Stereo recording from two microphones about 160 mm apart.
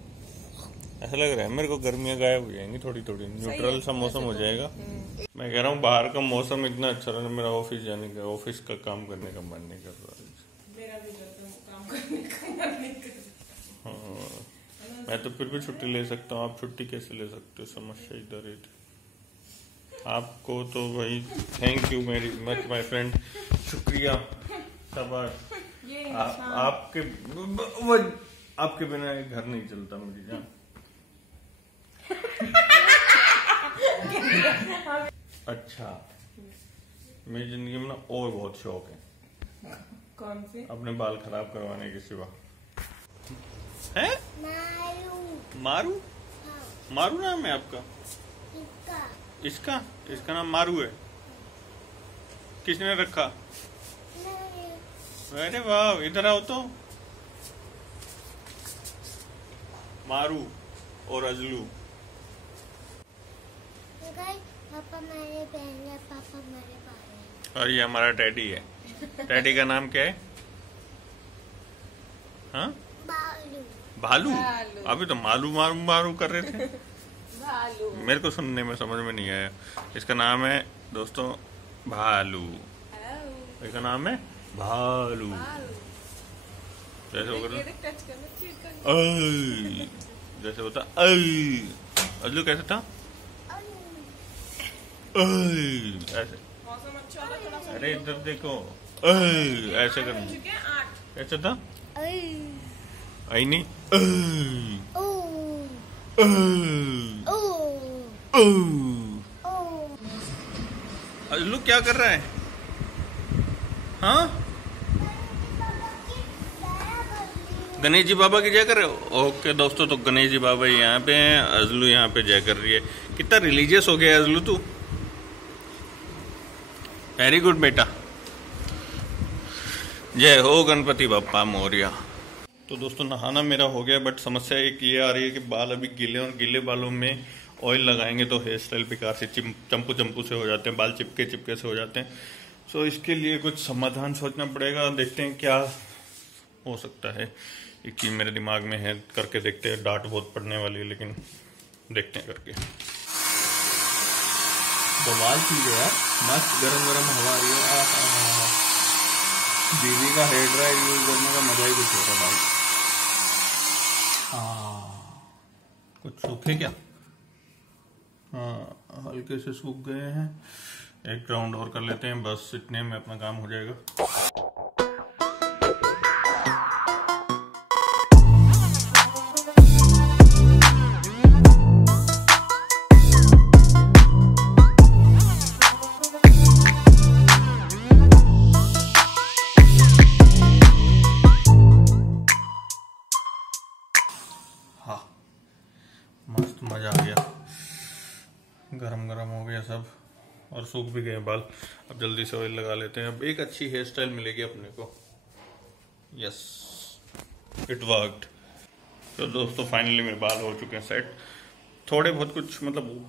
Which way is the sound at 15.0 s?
20° left (ahead or behind).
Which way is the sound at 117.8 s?
5° left (ahead or behind).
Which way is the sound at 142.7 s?
20° left (ahead or behind).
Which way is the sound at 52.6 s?
Centre (ahead or behind).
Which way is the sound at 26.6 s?
15° left (ahead or behind).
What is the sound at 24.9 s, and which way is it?
Speech, 20° left (ahead or behind).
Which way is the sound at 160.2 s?
Centre (ahead or behind).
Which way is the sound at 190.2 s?
Centre (ahead or behind).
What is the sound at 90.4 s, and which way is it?
A man's voice, centre (ahead or behind).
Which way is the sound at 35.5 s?
15° left (ahead or behind).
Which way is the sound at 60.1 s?
20° right (ahead or behind).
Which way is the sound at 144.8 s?
Centre (ahead or behind).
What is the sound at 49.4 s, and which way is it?
Speech, 10° right (ahead or behind).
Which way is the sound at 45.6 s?
Centre (ahead or behind).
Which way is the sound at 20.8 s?
Centre (ahead or behind).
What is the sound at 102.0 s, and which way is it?
Speech, 20° left (ahead or behind).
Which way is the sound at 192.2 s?
Centre (ahead or behind).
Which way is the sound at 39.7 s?
20° right (ahead or behind).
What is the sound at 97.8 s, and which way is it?
A man's voice, 10° left (ahead or behind).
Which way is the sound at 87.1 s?
5° right (ahead or behind).